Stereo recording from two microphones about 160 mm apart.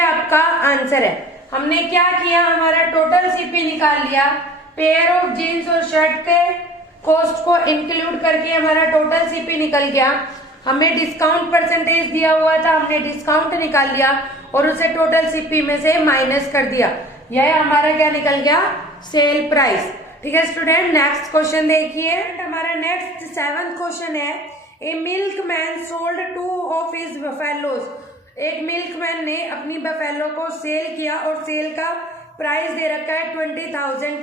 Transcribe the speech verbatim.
आपका आंसर है। हमने क्या किया, हमारा टोटल सीपी निकाल लिया, पेयर ऑफ जीन्स और शर्ट के कॉस्ट को इंक्लूड करके हमारा टोटल सीपी निकल गया। हमें डिस्काउंट परसेंटेज दिया हुआ था, हमने डिस्काउंट निकाल लिया और उसे टोटल सीपी में से माइनस कर दिया। यह हमारा क्या निकल गया, सेल प्राइस। ठीक है स्टूडेंट, नेक्स्ट क्वेश्चन देखिए। हमारा नेक्स्ट सेवंथ क्वेश्चन है, ए milkman sold two of his buffaloes. एक मिल्कमैन ने अपनी बफेलो को सेल किया और सेल का प्राइस दे रखा है ट्वेंटी थाउजेंड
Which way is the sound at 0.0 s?
15° left (ahead or behind).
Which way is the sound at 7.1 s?
20° left (ahead or behind).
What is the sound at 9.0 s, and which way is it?
A woman's voice, 15° left (ahead or behind).